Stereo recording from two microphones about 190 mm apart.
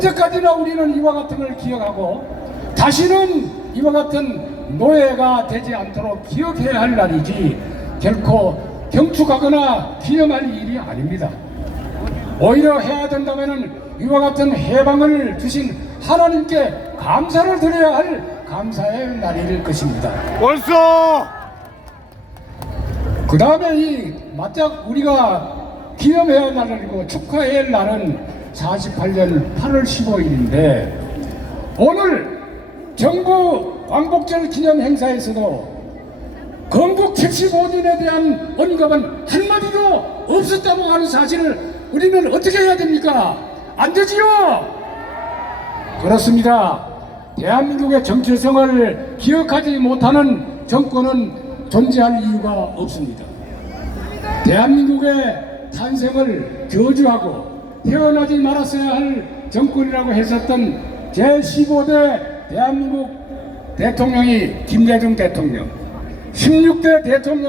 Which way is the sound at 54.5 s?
45° left (ahead or behind).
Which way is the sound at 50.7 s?
15° left (ahead or behind).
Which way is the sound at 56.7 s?
45° left (ahead or behind).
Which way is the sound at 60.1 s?
40° left (ahead or behind).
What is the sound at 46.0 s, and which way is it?
A man's voice, 20° right (ahead or behind).